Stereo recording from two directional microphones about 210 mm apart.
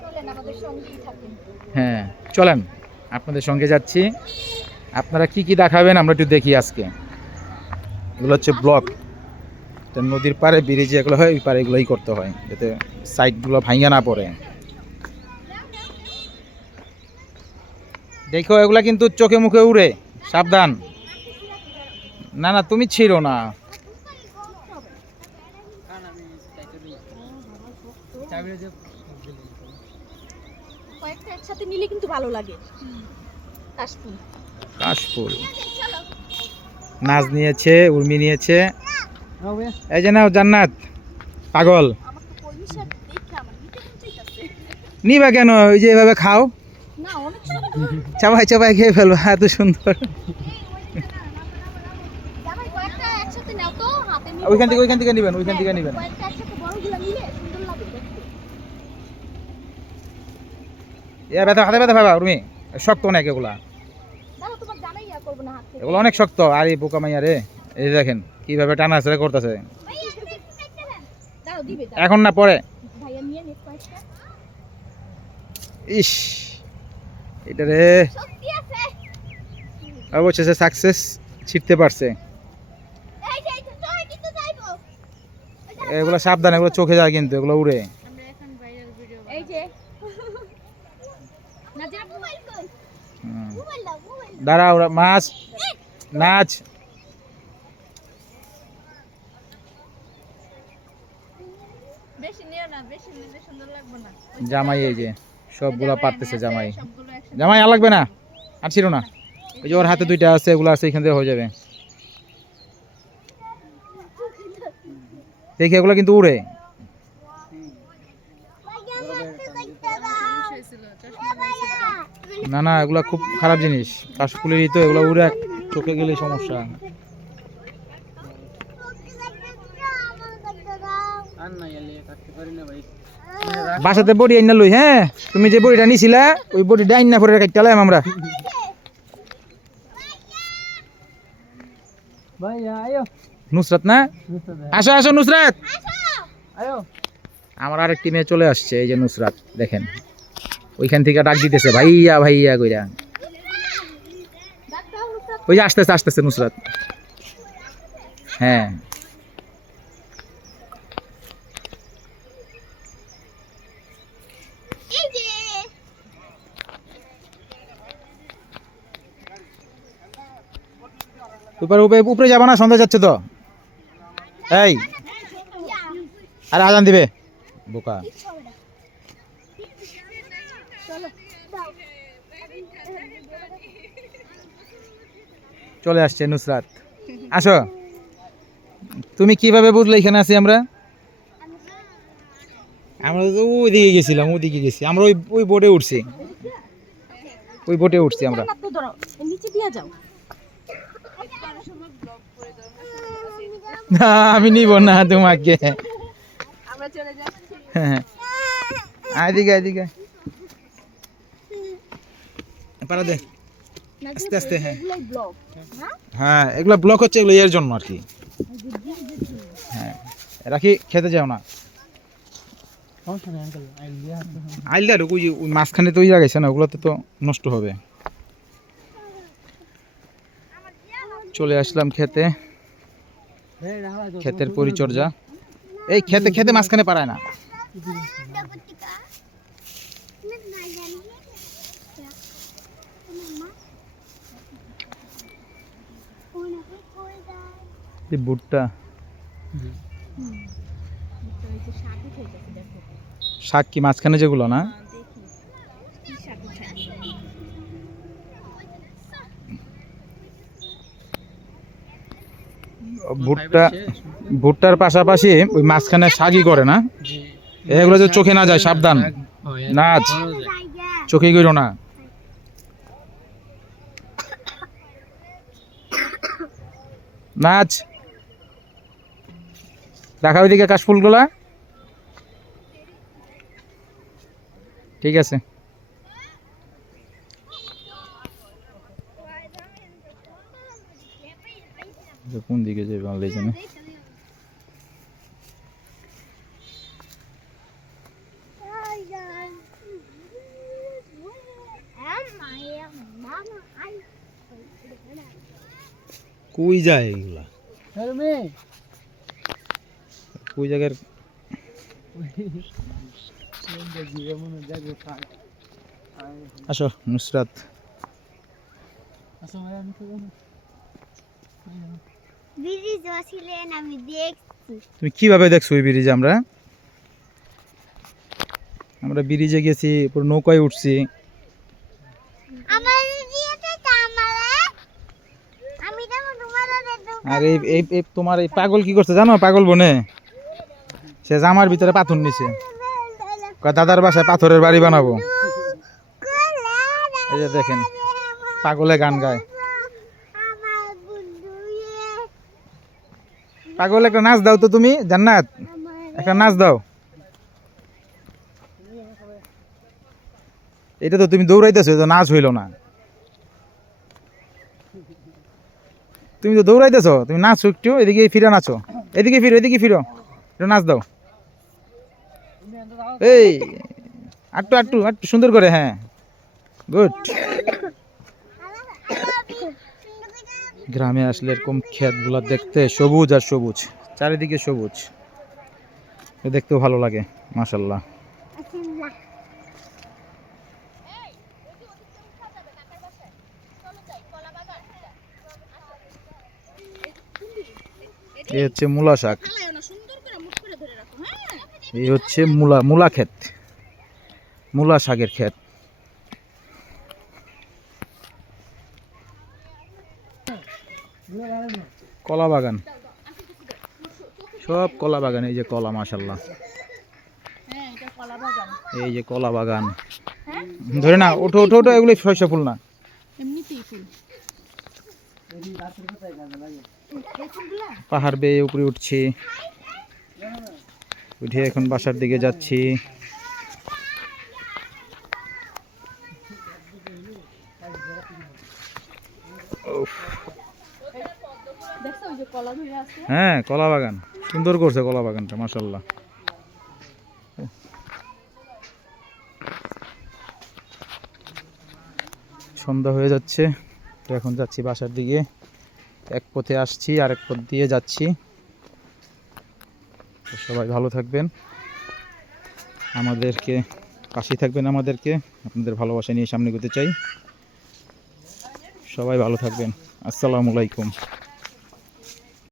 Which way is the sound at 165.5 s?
30° left (ahead or behind).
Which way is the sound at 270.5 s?
15° right (ahead or behind).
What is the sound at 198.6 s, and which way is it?
Speech, 5° left (ahead or behind).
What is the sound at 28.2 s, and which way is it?
Speech, 55° right (ahead or behind).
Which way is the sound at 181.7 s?
55° right (ahead or behind).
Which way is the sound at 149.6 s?
5° right (ahead or behind).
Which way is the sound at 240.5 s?
30° right (ahead or behind).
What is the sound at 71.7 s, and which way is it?
Speech, centre (ahead or behind).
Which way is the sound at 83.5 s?
20° right (ahead or behind).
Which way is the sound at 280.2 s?
15° right (ahead or behind).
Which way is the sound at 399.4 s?
35° right (ahead or behind).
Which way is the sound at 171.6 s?
25° right (ahead or behind).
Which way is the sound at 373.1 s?
5° right (ahead or behind).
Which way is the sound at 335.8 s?
Centre (ahead or behind).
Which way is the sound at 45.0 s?
5° right (ahead or behind).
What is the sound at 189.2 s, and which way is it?
A man's voice, 20° right (ahead or behind).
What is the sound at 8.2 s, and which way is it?
Speech, 10° right (ahead or behind).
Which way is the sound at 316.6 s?
25° right (ahead or behind).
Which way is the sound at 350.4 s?
20° right (ahead or behind).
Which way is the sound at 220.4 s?
20° right (ahead or behind).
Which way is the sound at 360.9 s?
10° right (ahead or behind).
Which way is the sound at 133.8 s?
10° right (ahead or behind).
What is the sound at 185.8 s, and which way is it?
Speech, 10° right (ahead or behind).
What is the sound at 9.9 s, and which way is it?
Speech, 15° right (ahead or behind).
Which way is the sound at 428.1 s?
5° right (ahead or behind).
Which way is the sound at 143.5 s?
20° right (ahead or behind).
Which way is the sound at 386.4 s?
20° right (ahead or behind).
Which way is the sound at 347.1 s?
10° right (ahead or behind).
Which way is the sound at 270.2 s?
30° right (ahead or behind).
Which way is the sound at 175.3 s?
25° right (ahead or behind).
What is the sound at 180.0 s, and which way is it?
Vehicle, 50° right (ahead or behind).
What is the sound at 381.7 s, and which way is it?
Speech, 20° right (ahead or behind).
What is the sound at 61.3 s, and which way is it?
Speech, 10° right (ahead or behind).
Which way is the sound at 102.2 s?
40° right (ahead or behind).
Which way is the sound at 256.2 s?
35° right (ahead or behind).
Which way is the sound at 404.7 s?
10° right (ahead or behind).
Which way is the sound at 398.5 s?
5° right (ahead or behind).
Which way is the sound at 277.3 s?
15° right (ahead or behind).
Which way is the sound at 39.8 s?
5° right (ahead or behind).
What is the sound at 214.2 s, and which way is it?
A woman's voice, 50° right (ahead or behind).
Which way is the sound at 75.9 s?
15° right (ahead or behind).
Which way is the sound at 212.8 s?
50° right (ahead or behind).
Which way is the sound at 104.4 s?
10° right (ahead or behind).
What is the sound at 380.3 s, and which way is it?
Children playing, 30° right (ahead or behind).